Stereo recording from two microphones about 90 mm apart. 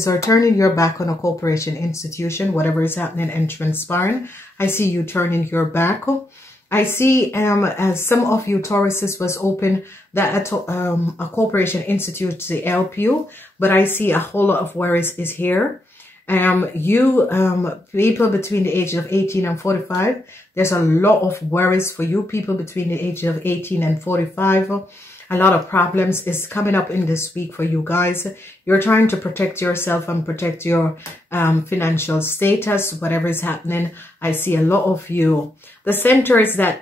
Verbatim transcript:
So turning your back on a corporation, institution, whatever is happening and transpiring, I see you turning your back. I see um, as some of you Tauruses was open that a, um, a corporation, institute to help you, but I see a whole lot of worries is here. Um, you um, people between the age of eighteen and forty-five, there's a lot of worries for you. People between the age of eighteen and forty-five, a lot of problems is coming up in this week for you guys. You're trying to protect yourself and protect your um, financial status, whatever is happening. I see a lot of you. The center is that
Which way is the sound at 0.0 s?
35° left (ahead or behind).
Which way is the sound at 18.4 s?
30° left (ahead or behind).